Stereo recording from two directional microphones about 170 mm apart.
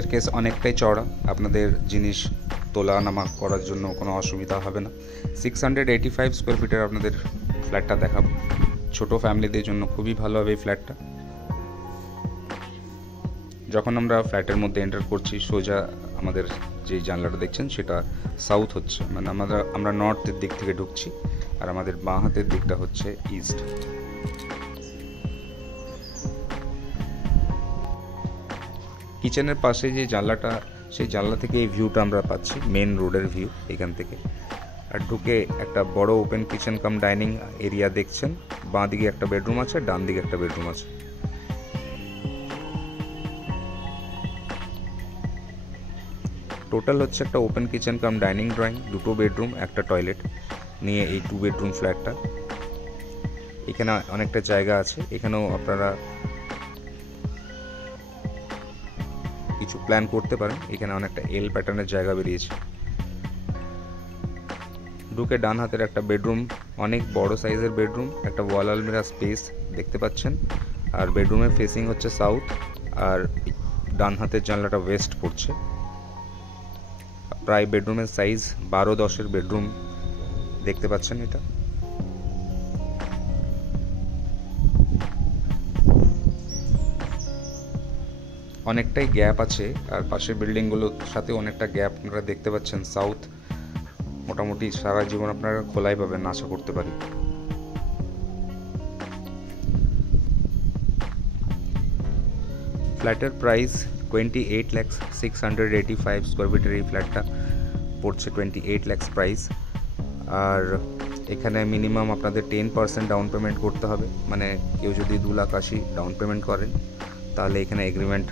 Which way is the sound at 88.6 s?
Centre (ahead or behind).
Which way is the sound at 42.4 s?
Centre (ahead or behind).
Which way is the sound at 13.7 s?
Centre (ahead or behind).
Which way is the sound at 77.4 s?
10° left (ahead or behind).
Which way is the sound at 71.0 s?
5° left (ahead or behind).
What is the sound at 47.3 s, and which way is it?
Speech, 10° left (ahead or behind).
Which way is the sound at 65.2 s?
5° left (ahead or behind).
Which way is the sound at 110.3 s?
15° left (ahead or behind).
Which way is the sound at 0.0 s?
5° right (ahead or behind).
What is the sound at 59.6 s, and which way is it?
Speech, 20° left (ahead or behind).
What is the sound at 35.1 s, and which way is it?
Speech, 15° left (ahead or behind).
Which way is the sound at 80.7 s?
15° left (ahead or behind).